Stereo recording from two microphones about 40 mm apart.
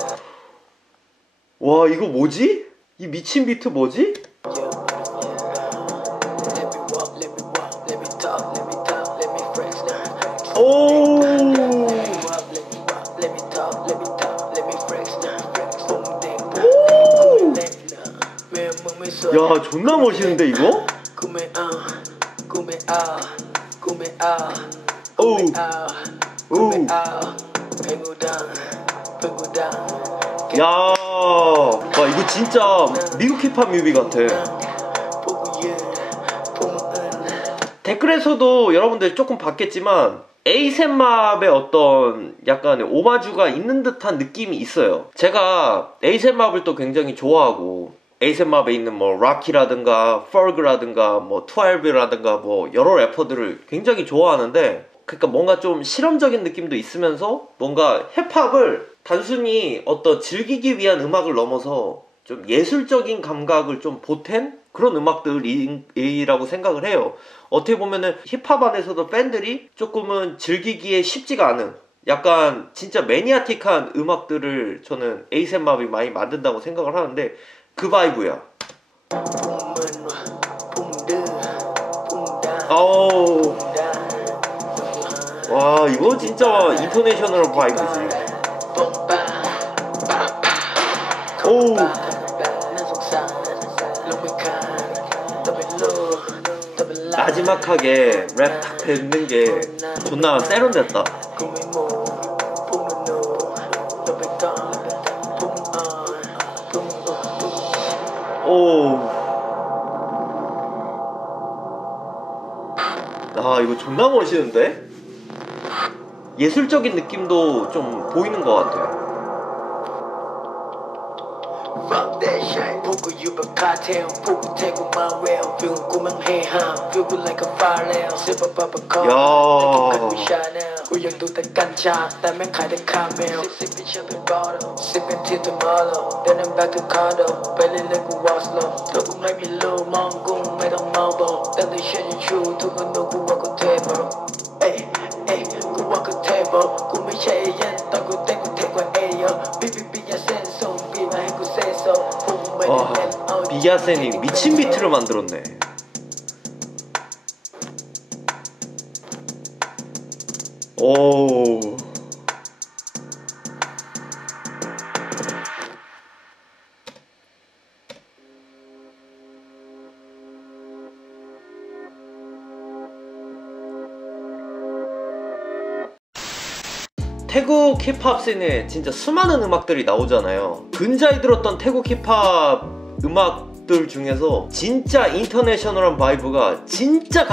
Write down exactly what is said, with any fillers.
와 이거 뭐지? 이 미친 비트 뭐지? 오 야 존나 멋있는데 이거? 오 오 야, 와 이거 진짜 미국 힙합 뮤비 같아. 댓글에서도 여러분들 조금 봤겠지만 에이셉왑의 어떤 약간의 오마주가 있는 듯한 느낌이 있어요. 제가 에이셉왑을 또 굉장히 좋아하고 에이셉왑에 있는 뭐 락키라든가 퍼그라든가 뭐 트웰브라든가 뭐 여러 래퍼들을 굉장히 좋아하는데, 그러니까 뭔가 좀 실험적인 느낌도 있으면서 뭔가 힙합을 단순히 어떤 즐기기 위한 음악을 넘어서 좀 예술적인 감각을 좀 보탠 그런 음악들이라고 생각을 해요. 어떻게 보면은 힙합 안에서도 팬들이 조금은 즐기기에 쉽지가 않은 약간 진짜 매니아틱한 음악들을 저는 에이셉왑이 많이 만든다고 생각을 하는데 그 바이브야. 아우 와 이거 진짜 인터내셔널 바이브지. 오 마지막하게 랩 딱 뱉는 게 존나 세련됐다. 오 아 이거 존나 멋있는데? 예술적인 느낌도 좀 보이는 것 같아요. 와, 비야센이 미친 비트를 만들었네. 오. 태국 힙합 씬에 진짜 수많은 음악들이 나오잖아요. 근자에 들었던 태국 힙합 음악들 중에서 진짜 인터내셔널한 바이브가 진짜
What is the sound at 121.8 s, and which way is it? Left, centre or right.
Speech, right.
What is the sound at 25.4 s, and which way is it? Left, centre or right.
Speech, right.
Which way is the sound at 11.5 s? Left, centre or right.
Right.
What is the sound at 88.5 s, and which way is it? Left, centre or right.
Music, right.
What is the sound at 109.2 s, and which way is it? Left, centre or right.
Music, centre.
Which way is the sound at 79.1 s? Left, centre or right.
Right.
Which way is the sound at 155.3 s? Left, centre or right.
Right.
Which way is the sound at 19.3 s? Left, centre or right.
Centre.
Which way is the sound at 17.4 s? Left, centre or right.
Right.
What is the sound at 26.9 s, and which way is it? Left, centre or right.
Music, right.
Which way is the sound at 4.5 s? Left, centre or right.
Right.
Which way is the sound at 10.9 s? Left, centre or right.
Right.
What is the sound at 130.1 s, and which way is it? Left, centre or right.
Speech, right.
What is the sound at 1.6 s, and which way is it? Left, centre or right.
Speech, centre.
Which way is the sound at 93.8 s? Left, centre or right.
Right.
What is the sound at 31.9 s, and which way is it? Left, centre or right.
Music, right.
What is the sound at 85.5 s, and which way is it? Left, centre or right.
Speech, centre.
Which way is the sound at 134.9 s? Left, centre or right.
Right.